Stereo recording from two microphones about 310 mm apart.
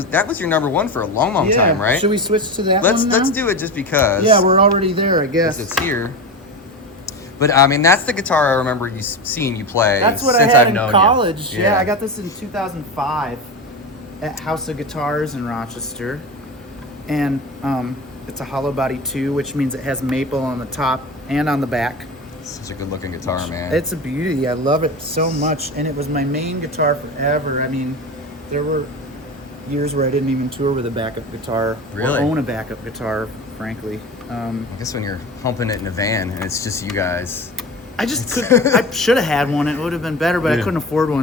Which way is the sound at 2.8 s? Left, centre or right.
Centre.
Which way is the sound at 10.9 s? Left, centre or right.
Centre.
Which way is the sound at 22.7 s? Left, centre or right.
Centre.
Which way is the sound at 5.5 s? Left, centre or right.
Centre.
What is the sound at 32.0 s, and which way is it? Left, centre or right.
Speech, centre.